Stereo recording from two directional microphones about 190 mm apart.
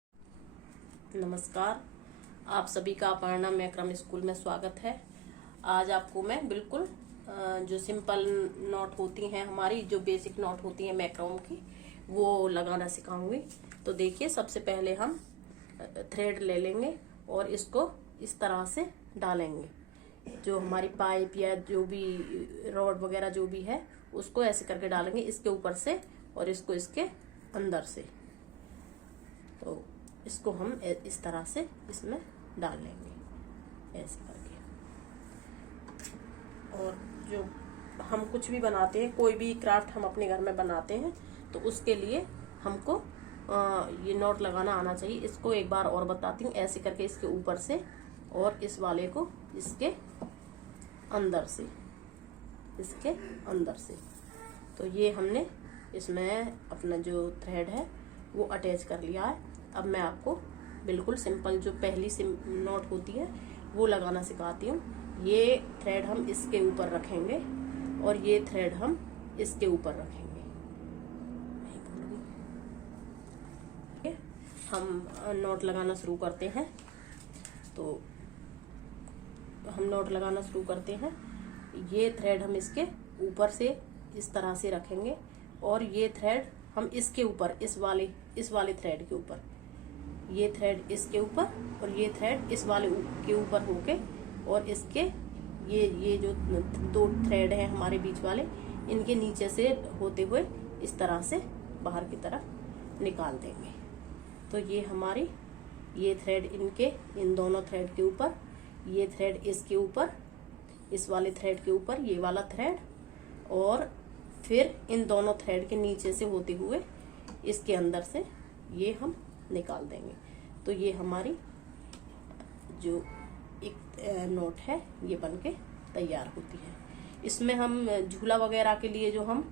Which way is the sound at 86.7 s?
45° right (ahead or behind).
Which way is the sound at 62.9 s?
45° right (ahead or behind).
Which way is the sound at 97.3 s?
45° right (ahead or behind).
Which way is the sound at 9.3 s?
40° right (ahead or behind).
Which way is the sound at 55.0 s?
45° right (ahead or behind).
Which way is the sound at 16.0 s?
50° right (ahead or behind).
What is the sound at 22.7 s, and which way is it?
A woman's voice, 45° right (ahead or behind).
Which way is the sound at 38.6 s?
50° right (ahead or behind).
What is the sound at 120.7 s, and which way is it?
A woman's voice, 40° right (ahead or behind).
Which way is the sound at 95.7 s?
45° right (ahead or behind).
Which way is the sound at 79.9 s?
40° right (ahead or behind).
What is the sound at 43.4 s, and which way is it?
A woman's voice, 45° right (ahead or behind).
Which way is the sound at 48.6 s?
40° right (ahead or behind).